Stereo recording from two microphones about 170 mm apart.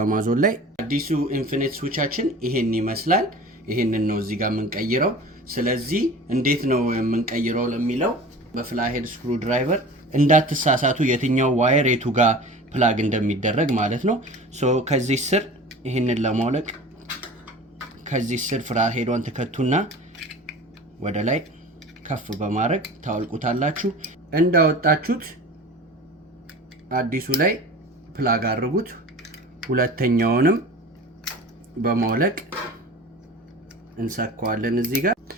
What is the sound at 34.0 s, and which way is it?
Speech, 55° right (ahead or behind).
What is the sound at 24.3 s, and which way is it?
Speech, 60° right (ahead or behind).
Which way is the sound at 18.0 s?
45° right (ahead or behind).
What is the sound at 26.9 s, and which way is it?
Speech, 60° right (ahead or behind).